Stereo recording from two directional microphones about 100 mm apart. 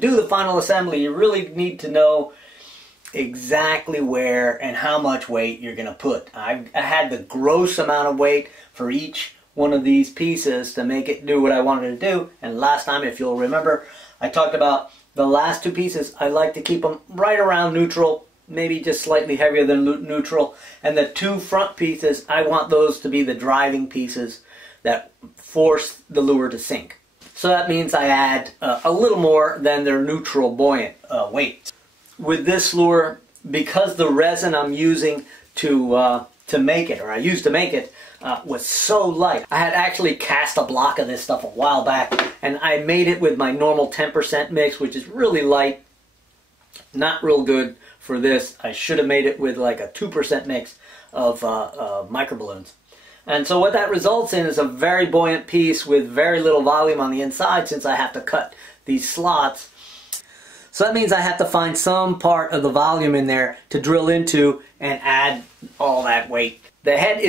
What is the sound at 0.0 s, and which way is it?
Speech, 15° right (ahead or behind).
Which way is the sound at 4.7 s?
5° right (ahead or behind).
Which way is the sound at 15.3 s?
15° right (ahead or behind).